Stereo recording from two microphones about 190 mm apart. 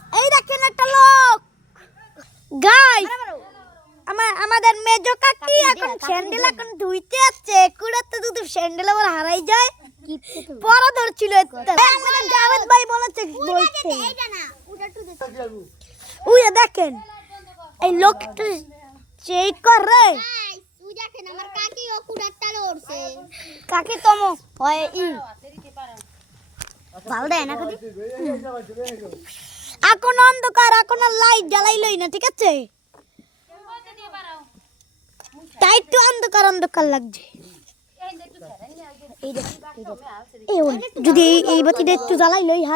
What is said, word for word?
এই দেখেন একটা লোক গাইস আমাদের মেজো কাকি এখন স্যান্ডেল এখন ধুইতে আছে কুড়াতে যদি স্যান্ডেল আবার হারাই যায় পড়া ধরছিল আমাদের জাভেদ ভাই বলেছে বলতে এইটা না ওটা একটু দে ওই দেখেন এই লোকটা চেক করে ওই দেখেন আমার কাকি ও কুড়াটা লড়ছে কাকি তোমো হয় ই ভালো দেয় না কাকি এখন অন্ধকার এখন লাইট জ্বালাইলই না ঠিক আছে তাই তো অন্ধকার অন্ধকার লাগছে এই দেখ এই দেখ এই যদি এই বাতিটা একটু জ্বালাইলই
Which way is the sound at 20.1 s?
45° right (ahead or behind).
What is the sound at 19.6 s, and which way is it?
A child's voice, 15° left (ahead or behind).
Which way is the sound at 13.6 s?
40° right (ahead or behind).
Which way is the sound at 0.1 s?
20° left (ahead or behind).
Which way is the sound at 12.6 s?
10° right (ahead or behind).